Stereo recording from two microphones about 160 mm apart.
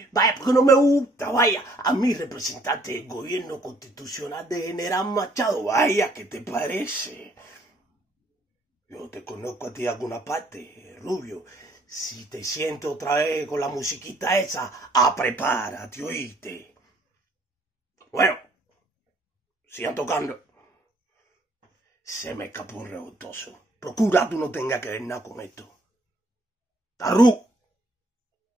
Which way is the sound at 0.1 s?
25° left (ahead or behind).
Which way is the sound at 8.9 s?
15° left (ahead or behind).